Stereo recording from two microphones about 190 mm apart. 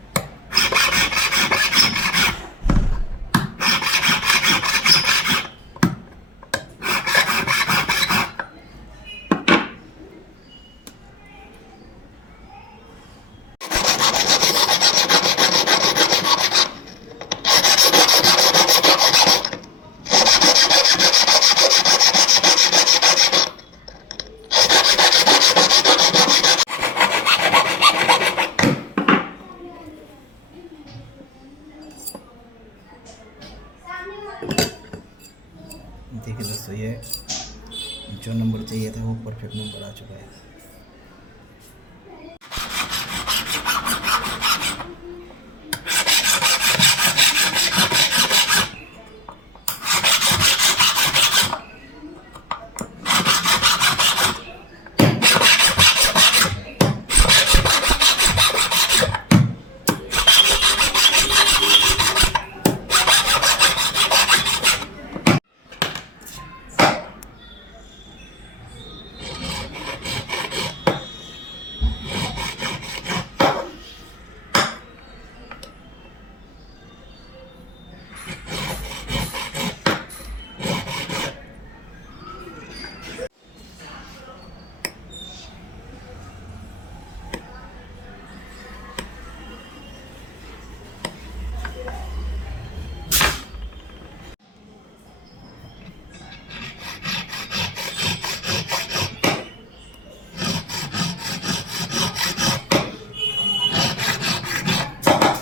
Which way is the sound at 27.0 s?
10° right (ahead or behind).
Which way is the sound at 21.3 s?
20° left (ahead or behind).